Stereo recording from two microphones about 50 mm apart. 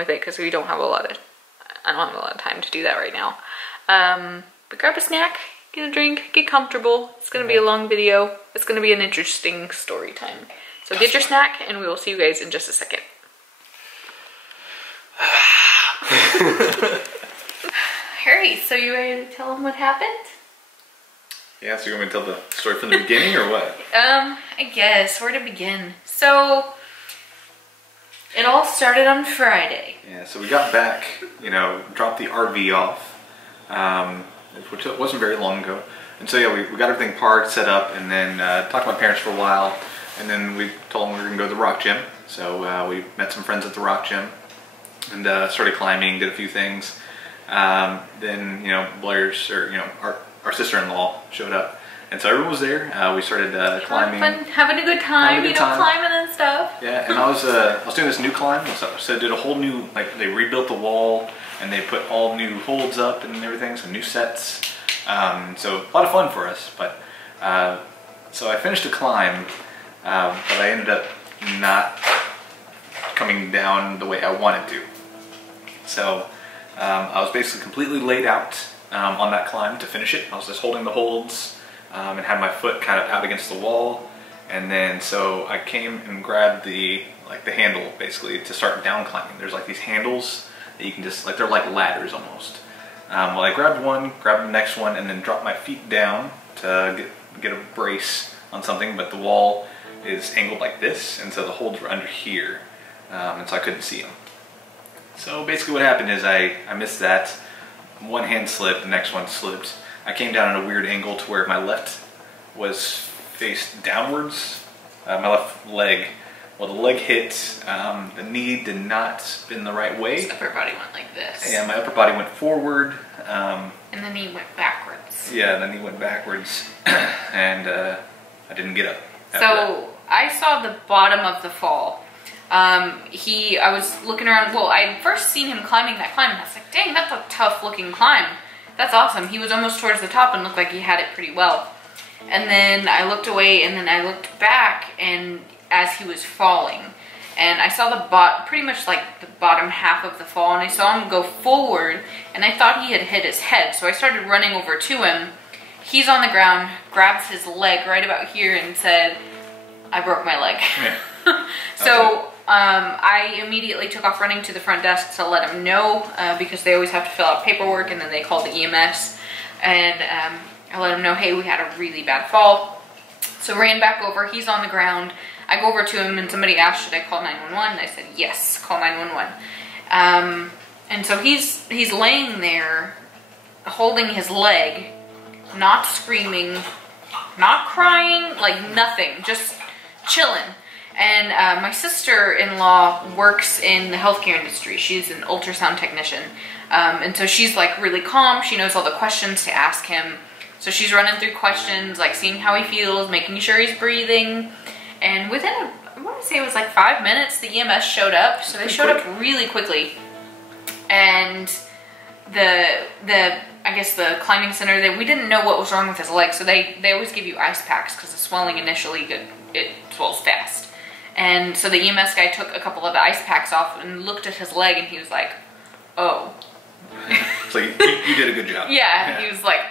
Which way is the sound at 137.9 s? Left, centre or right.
Right.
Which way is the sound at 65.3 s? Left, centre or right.
Centre.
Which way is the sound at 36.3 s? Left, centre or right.
Centre.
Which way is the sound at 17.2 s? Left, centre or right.
Centre.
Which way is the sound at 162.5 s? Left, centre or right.
Centre.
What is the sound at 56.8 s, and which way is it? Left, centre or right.
A woman's voice, centre.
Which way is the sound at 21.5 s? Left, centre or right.
Centre.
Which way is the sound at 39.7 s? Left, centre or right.
Centre.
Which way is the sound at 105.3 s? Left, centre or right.
Centre.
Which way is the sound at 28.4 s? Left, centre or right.
Centre.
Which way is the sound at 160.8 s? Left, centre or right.
Centre.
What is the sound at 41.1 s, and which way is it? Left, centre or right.
Speech, centre.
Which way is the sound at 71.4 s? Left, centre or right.
Right.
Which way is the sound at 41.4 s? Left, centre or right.
Centre.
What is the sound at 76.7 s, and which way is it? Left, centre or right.
Speech, centre.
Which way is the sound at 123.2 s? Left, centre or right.
Centre.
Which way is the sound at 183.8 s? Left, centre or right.
Right.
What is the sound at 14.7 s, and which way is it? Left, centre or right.
Wheeze, right.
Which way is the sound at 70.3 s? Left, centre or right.
Right.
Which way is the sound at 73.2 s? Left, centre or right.
Centre.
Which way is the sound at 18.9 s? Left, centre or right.
Centre.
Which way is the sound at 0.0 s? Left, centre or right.
Right.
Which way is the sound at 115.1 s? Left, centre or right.
Centre.